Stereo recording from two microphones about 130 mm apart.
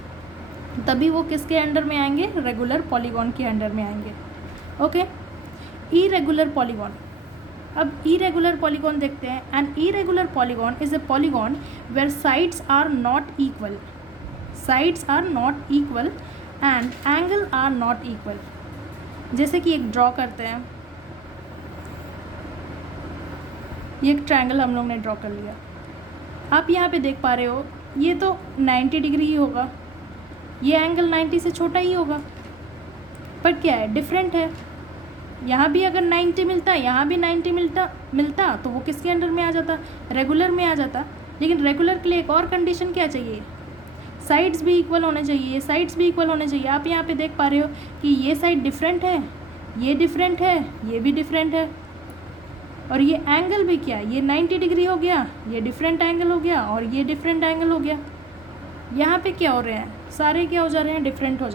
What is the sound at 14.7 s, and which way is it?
A woman's voice, 55° right (ahead or behind).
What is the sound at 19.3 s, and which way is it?
A woman's voice, 60° right (ahead or behind).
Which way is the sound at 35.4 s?
55° right (ahead or behind).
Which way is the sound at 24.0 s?
60° right (ahead or behind).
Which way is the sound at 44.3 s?
55° right (ahead or behind).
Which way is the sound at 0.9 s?
60° right (ahead or behind).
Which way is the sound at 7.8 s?
55° right (ahead or behind).